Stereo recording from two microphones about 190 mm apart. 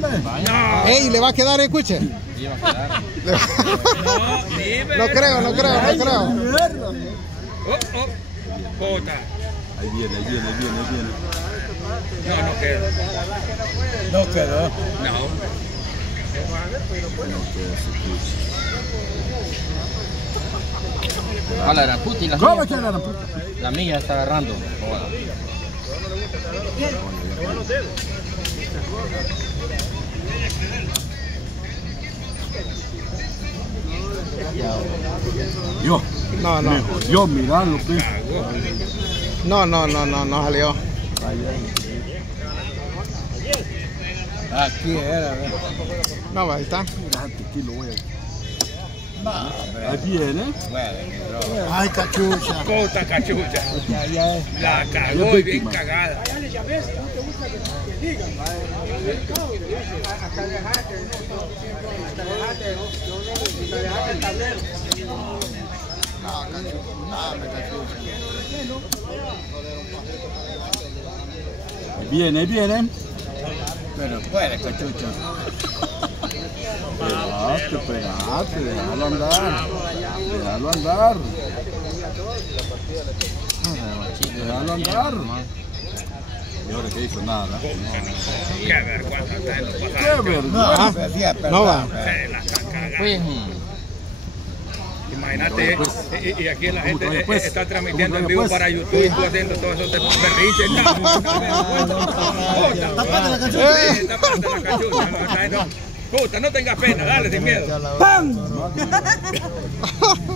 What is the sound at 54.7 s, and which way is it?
Speech, 65° right (ahead or behind).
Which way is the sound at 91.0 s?
15° right (ahead or behind).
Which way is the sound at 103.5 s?
30° right (ahead or behind).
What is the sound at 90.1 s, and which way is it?
Speech, 15° left (ahead or behind).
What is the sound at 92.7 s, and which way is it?
Speech, 65° right (ahead or behind).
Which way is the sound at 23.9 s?
35° right (ahead or behind).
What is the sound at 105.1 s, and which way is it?
Speech, 55° right (ahead or behind).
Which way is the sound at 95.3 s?
60° right (ahead or behind).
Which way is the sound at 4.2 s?
55° right (ahead or behind).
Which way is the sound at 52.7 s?
65° right (ahead or behind).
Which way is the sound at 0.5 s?
60° right (ahead or behind).